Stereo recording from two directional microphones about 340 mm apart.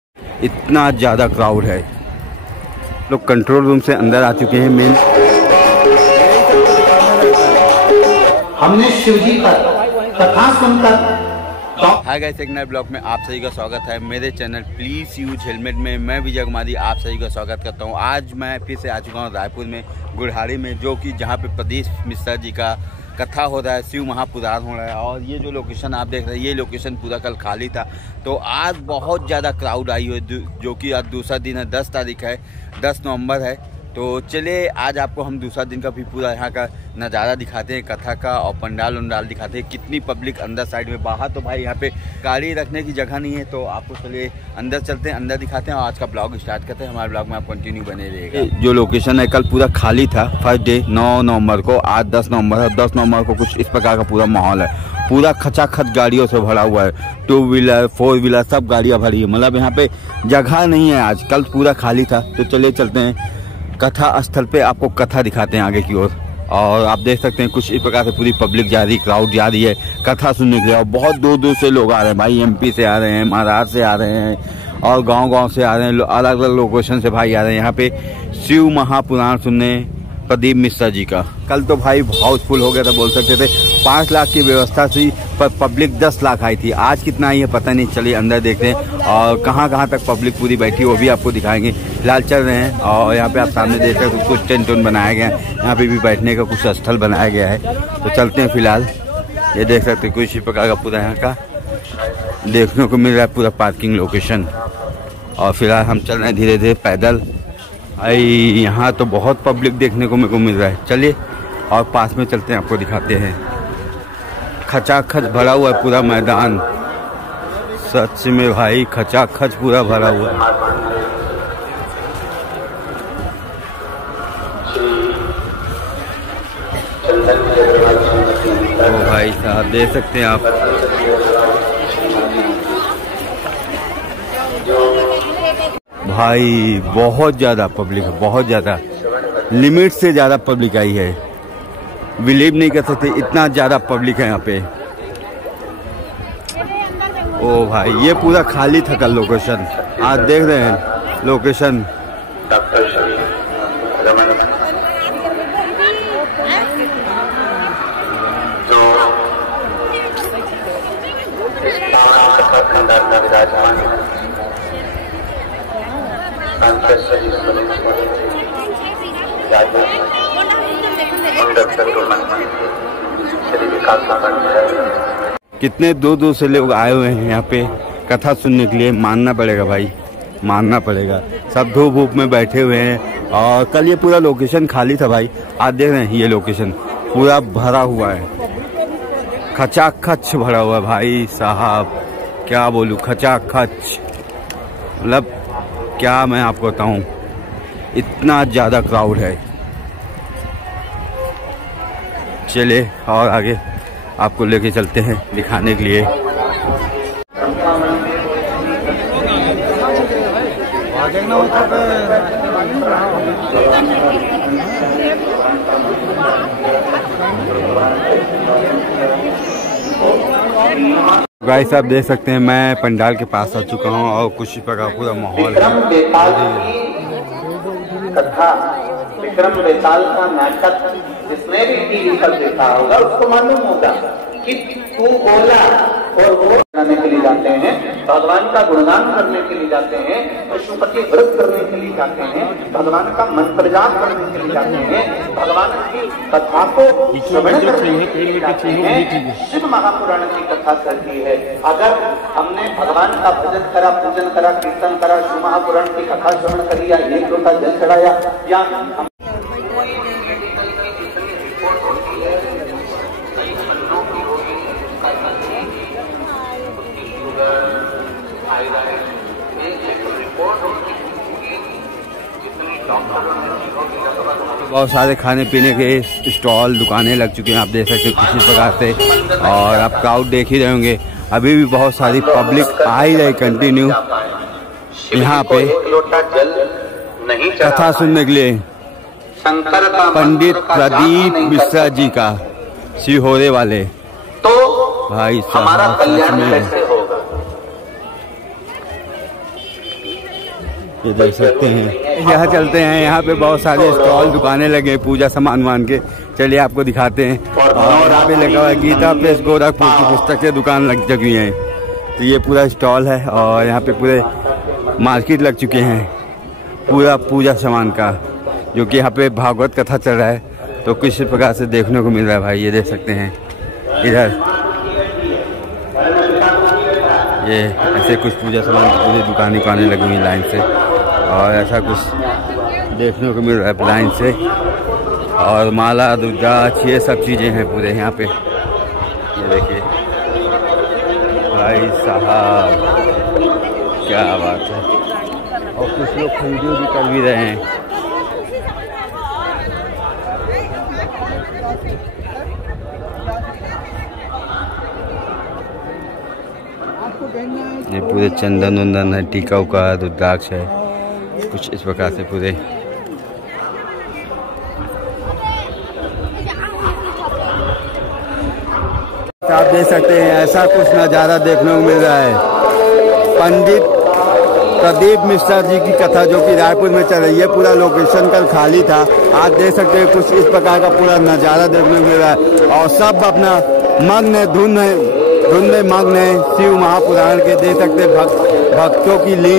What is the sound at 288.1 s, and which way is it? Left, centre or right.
Speech, centre.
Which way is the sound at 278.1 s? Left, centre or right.
Right.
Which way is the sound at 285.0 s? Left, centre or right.
Centre.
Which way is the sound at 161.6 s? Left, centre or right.
Left.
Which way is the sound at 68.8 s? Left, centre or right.
Centre.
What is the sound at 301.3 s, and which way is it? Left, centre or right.
A man's voice, centre.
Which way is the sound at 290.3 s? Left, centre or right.
Centre.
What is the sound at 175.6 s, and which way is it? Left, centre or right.
A man's voice, centre.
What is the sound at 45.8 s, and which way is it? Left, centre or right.
Speech, centre.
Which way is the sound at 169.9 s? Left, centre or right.
Centre.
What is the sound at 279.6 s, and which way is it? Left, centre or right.
Speech, centre.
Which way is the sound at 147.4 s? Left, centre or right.
Centre.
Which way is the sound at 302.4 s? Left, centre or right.
Centre.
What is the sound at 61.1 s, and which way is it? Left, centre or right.
A man's voice, centre.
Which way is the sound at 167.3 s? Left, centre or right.
Left.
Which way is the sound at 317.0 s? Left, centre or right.
Centre.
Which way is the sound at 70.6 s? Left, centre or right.
Centre.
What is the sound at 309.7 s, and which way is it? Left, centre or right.
A man's voice, right.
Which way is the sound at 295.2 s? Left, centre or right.
Centre.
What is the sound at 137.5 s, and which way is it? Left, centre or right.
A man's voice, centre.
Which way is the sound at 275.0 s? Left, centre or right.
Centre.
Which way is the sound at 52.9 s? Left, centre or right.
Right.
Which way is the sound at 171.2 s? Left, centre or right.
Right.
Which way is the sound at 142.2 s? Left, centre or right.
Centre.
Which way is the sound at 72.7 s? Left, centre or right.
Centre.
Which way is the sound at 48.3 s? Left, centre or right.
Centre.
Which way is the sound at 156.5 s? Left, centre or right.
Centre.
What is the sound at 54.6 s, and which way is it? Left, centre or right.
A man's voice, centre.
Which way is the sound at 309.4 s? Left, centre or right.
Centre.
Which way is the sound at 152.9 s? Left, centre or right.
Left.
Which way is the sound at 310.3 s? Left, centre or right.
Centre.